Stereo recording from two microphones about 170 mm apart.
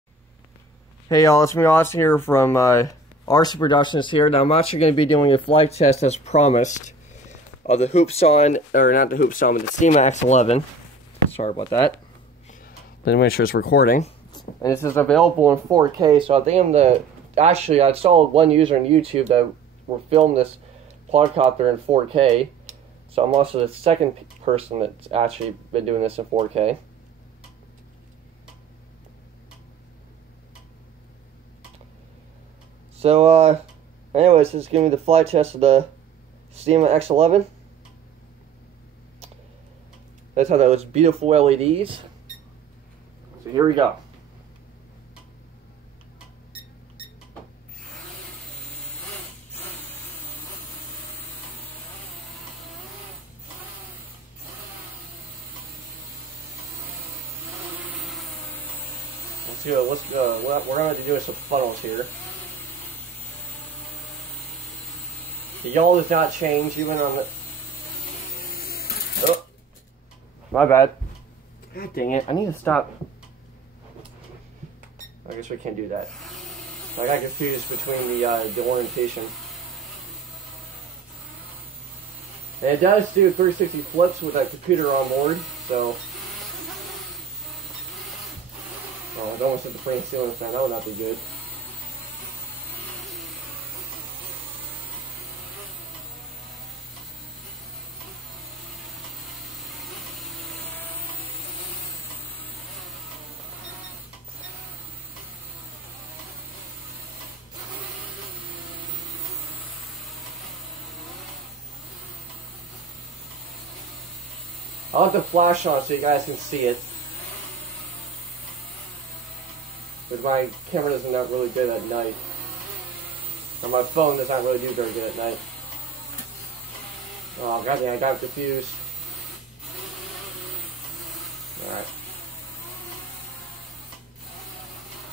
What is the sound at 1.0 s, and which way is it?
Speech, 20° left (ahead or behind).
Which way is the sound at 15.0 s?
Centre (ahead or behind).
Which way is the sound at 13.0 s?
70° left (ahead or behind).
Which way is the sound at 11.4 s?
25° left (ahead or behind).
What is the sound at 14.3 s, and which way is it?
Speech, 20° left (ahead or behind).